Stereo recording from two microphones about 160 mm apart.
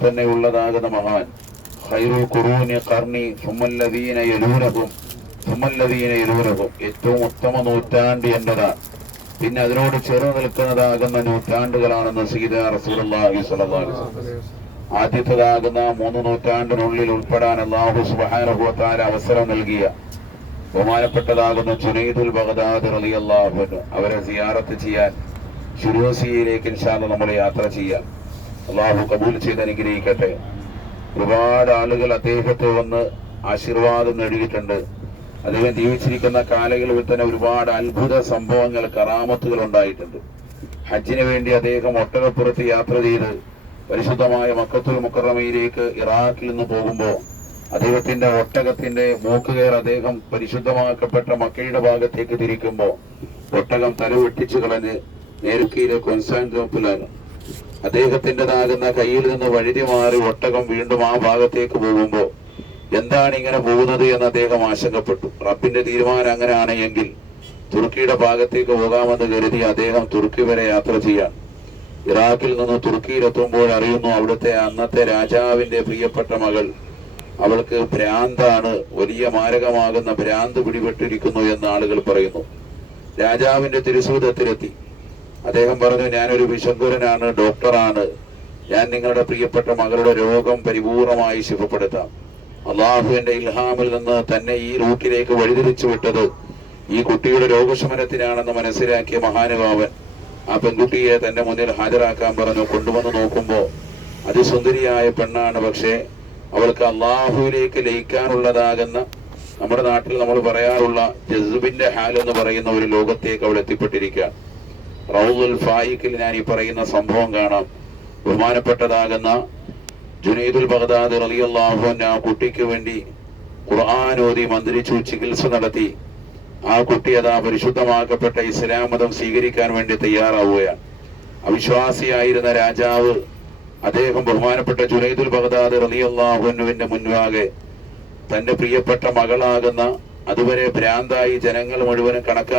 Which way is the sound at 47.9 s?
65° left (ahead or behind).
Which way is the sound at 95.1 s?
35° left (ahead or behind).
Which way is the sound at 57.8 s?
35° left (ahead or behind).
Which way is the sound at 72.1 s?
30° left (ahead or behind).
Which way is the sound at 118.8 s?
35° left (ahead or behind).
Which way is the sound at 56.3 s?
35° left (ahead or behind).